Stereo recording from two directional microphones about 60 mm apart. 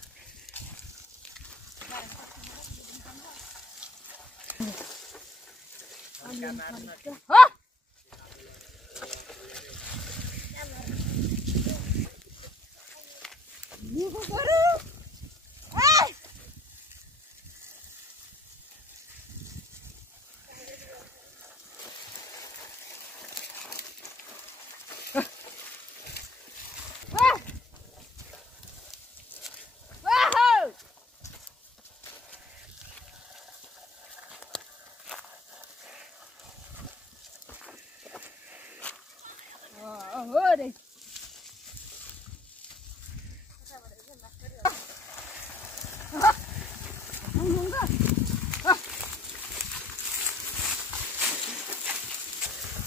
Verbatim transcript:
đi. Không đúng cơ.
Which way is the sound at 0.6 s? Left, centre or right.
Left.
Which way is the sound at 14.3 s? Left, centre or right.
Right.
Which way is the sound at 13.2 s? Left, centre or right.
Centre.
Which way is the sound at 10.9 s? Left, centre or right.
Centre.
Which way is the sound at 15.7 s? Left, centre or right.
Right.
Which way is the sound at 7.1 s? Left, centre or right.
Centre.